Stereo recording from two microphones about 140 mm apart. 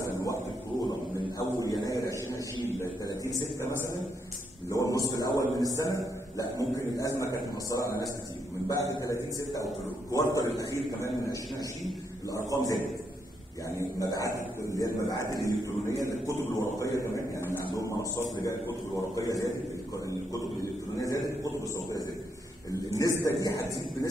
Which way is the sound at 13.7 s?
25° left (ahead or behind).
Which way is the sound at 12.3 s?
25° left (ahead or behind).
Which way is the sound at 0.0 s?
25° left (ahead or behind).